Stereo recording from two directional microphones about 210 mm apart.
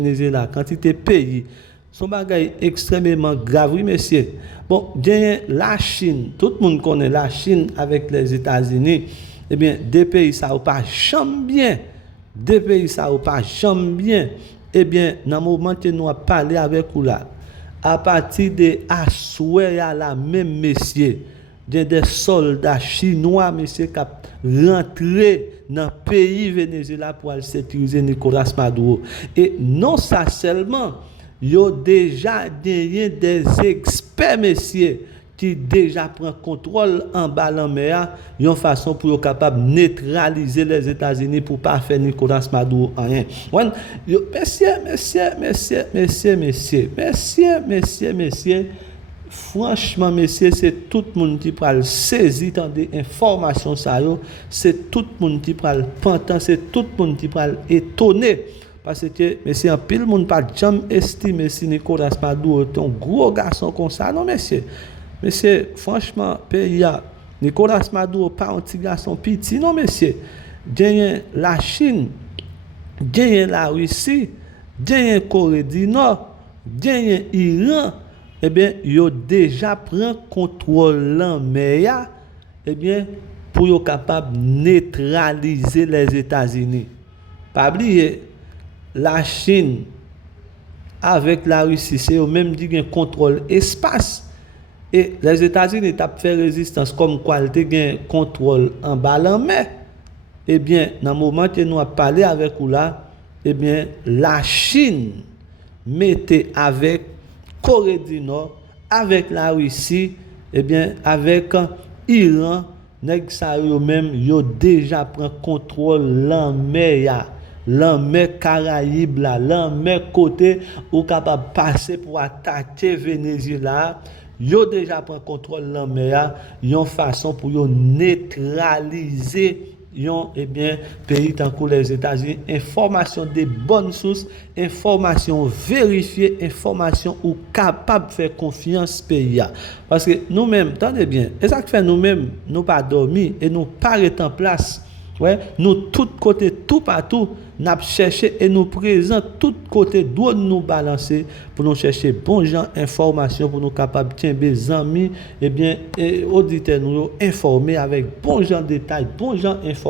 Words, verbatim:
La quantité pays son bagage extrêmement grave, oui, messieurs. Bon, bien, la Chine, tout le monde connaît la Chine avec les États-Unis. Eh bien, deux pays, ça va pas jamais bien. Deux pays, ça va pas jamais bien. Eh bien, dans le moment que nous avons parlé avec vous là, à partir de Asoué, à la même, messieurs, il des soldats chinois, messieurs, qui rentré dans le pays Venezuela pour aller sécuriser Nicolas Maduro. Et non ça seulement, il y a déjà des experts, messieurs, qui déjà prennent contrôle en bas en mer, ils ont façon pour être capable de neutraliser les États-Unis pour ne pas faire Nicolas Maduro rien. Messieurs, messieurs, messieurs, messieurs, messieurs, messieurs, messieurs, messieurs, franchement, messieurs, c'est tout le monde qui peut saisir des informations, c'est tout le monde qui peut penser, c'est tout le monde qui peut étonner. Parce que, messieurs, en pile, le monde pas jamais estimé si Nicolas Maduro est un gros garçon comme ça. Non, messieurs. Messieurs, franchement, pays, Nicolas Maduro pas un petit garçon petit. Non, messieurs. Gagne la Chine, gagne la Russie, gagne Corée du Nord, gagne Iran. Eh bien, yo déjà prend contrôle en mer, eh bien, pour yo capable neutraliser les États-Unis. Pas oublier, la Chine avec la Russie, c'est eux même qui ont contrôle espace. Et les États-Unis ont fait résistance comme quoi ils ont contrôle en bas en mer. Eh bien, dans le moment que nous avons parlé avec vous là, eh bien, la Chine mettait avec Corée du Nord, avec la Russie, eh bien, avec Iran, nèg sa yo même yo déjà prend contrôle la mer, la mer Caraïbe là, la mer côté ou capable passer pour attaquer Venezuela. Yo déjà prend contrôle la mer, yon façon pour yo neutraliser yon eh bien pays tant que les États-Unis. Information de bonnes sources, information vérifiée, information ou capable de faire confiance pays. Parce que nous-mêmes, attendez bien, et ça fait nous-mêmes, nous pas dormi et nous pas en place. Ouais, nous tout côté tout partout, n'a cherché et nous présent tout côté doit nous balancer pour nous chercher bon gens information pour nous capable tiens des amis et bien et auditeurs nous informer avec bon gens détails, bon gens information.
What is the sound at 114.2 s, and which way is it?
A man's voice, 40° right (ahead or behind).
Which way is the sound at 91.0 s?
45° right (ahead or behind).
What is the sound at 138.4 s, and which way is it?
A man's voice, 35° right (ahead or behind).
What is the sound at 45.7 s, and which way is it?
A man's voice, 45° right (ahead or behind).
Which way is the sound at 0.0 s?
45° right (ahead or behind).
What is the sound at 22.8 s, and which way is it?
A man's voice, 45° right (ahead or behind).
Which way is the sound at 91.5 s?
45° right (ahead or behind).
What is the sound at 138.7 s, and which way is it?
A man's voice, 45° right (ahead or behind).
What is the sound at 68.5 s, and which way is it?
A man's voice, 45° right (ahead or behind).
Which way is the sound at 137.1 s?
50° right (ahead or behind).